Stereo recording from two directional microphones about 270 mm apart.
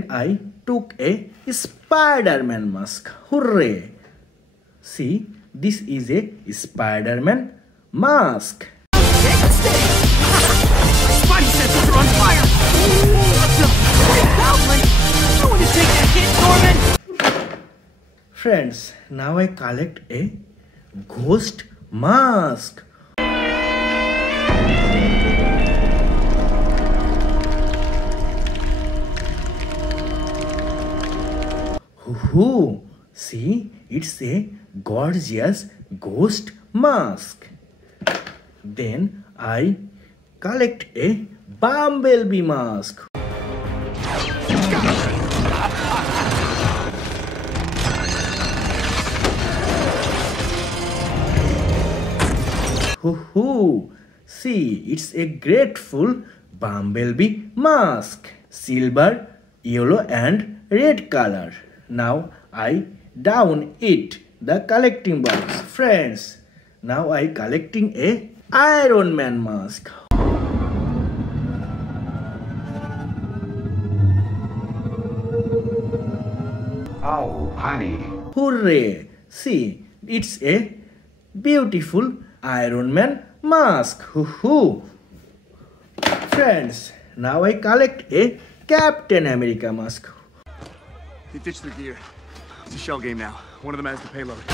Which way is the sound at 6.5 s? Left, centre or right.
Centre.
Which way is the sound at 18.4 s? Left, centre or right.
Centre.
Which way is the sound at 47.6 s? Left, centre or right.
Centre.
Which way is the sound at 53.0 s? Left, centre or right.
Centre.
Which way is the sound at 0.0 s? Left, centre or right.
Centre.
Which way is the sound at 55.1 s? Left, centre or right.
Centre.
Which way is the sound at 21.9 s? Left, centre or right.
Centre.